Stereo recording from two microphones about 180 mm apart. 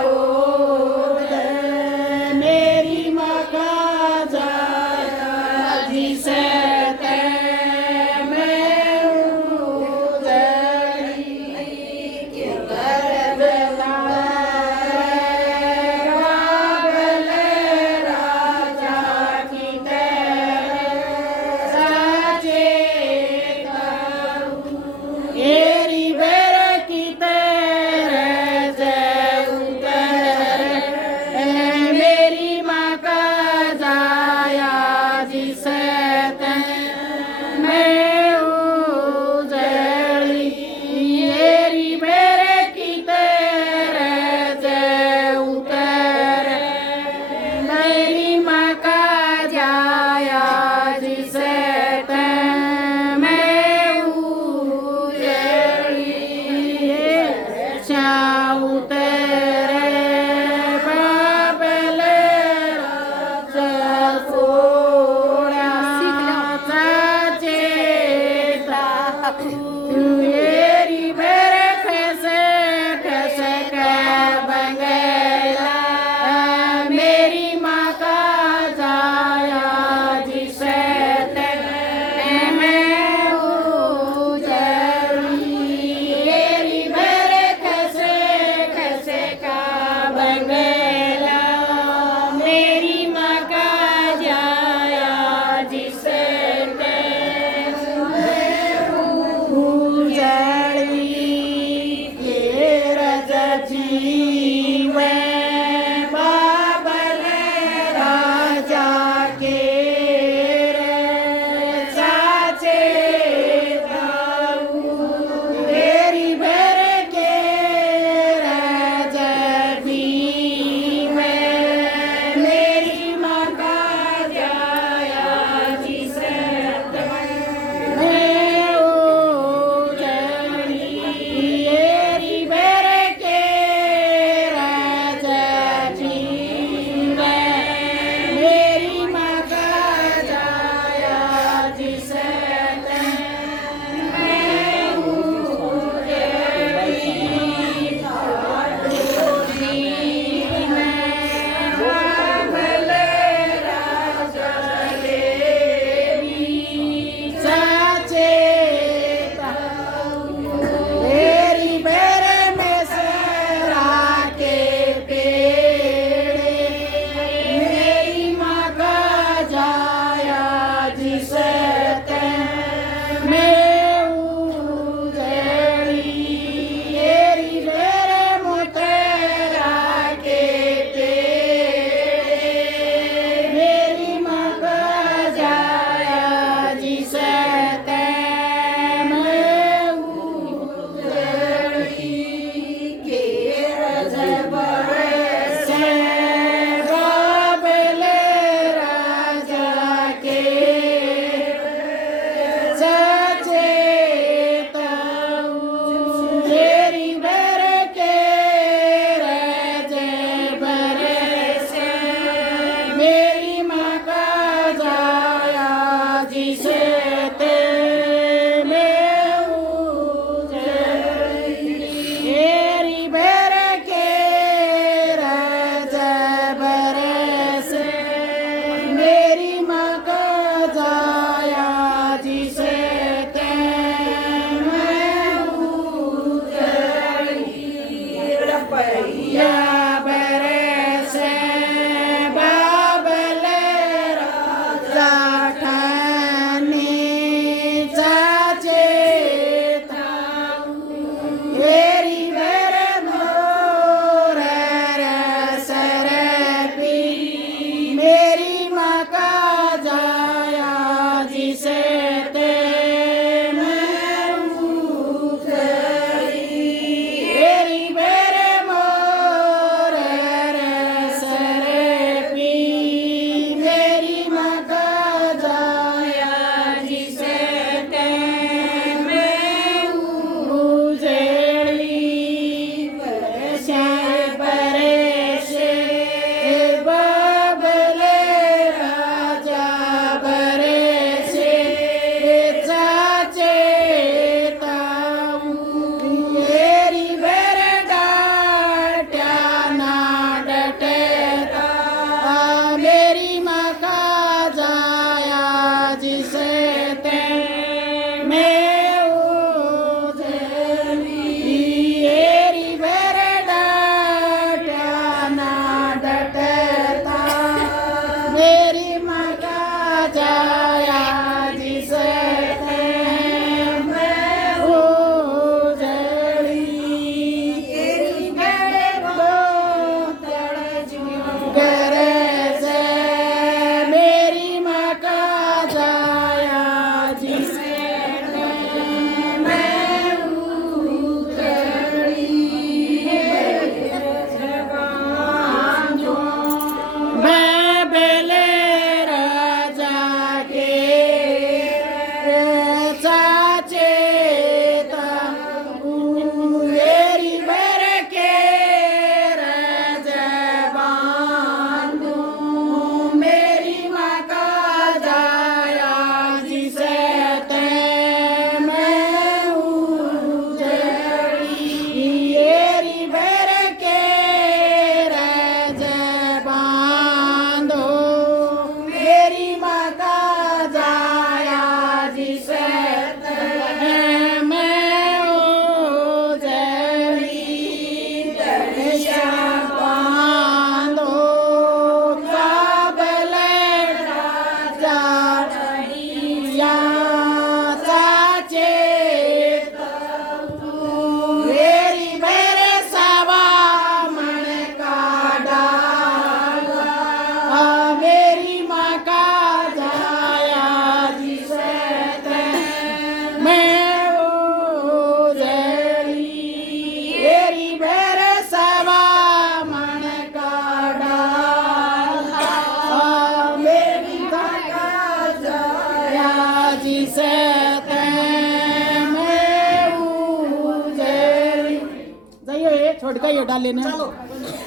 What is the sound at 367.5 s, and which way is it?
Singing, 25° right (ahead or behind).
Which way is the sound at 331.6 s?
20° right (ahead or behind).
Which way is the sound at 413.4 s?
30° right (ahead or behind).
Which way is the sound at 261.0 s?
35° right (ahead or behind).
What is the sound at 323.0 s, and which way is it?
Chant, 25° right (ahead or behind).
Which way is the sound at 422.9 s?
25° right (ahead or behind).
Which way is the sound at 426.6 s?
25° right (ahead or behind).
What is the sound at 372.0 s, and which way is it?
Child singing, 20° right (ahead or behind).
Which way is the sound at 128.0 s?
20° right (ahead or behind).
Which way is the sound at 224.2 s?
20° right (ahead or behind).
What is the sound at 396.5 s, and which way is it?
Child singing, 25° right (ahead or behind).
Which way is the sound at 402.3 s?
20° right (ahead or behind).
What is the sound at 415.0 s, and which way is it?
Female singing, 25° right (ahead or behind).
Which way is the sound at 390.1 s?
25° right (ahead or behind).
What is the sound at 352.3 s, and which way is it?
Female singing, 20° right (ahead or behind).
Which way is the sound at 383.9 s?
25° right (ahead or behind).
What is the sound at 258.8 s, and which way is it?
Music, 20° right (ahead or behind).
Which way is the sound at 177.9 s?
20° right (ahead or behind).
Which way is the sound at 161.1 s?
15° right (ahead or behind).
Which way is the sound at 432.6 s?
20° right (ahead or behind).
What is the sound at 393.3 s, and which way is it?
Child singing, 25° right (ahead or behind).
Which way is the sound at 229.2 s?
20° right (ahead or behind).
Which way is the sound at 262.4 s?
30° right (ahead or behind).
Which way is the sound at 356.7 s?
20° right (ahead or behind).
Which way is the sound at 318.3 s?
25° right (ahead or behind).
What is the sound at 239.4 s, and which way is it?
Chant, 50° right (ahead or behind).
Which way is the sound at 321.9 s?
25° right (ahead or behind).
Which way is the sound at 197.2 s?
25° right (ahead or behind).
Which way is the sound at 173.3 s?
25° right (ahead or behind).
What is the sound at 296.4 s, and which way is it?
Chant, 20° right (ahead or behind).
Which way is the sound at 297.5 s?
20° right (ahead or behind).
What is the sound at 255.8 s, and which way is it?
Carnatic music, 15° right (ahead or behind).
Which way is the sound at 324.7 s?
25° right (ahead or behind).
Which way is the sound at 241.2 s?
45° right (ahead or behind).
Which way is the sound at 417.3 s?
20° right (ahead or behind).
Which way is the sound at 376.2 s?
25° right (ahead or behind).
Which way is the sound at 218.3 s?
40° right (ahead or behind).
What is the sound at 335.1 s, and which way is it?
Music, 25° right (ahead or behind).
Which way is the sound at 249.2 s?
20° right (ahead or behind).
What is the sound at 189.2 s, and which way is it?
Child singing, 25° right (ahead or behind).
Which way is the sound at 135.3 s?
25° right (ahead or behind).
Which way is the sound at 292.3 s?
20° right (ahead or behind).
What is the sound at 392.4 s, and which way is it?
Chant, 25° right (ahead or behind).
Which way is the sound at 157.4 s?
25° right (ahead or behind).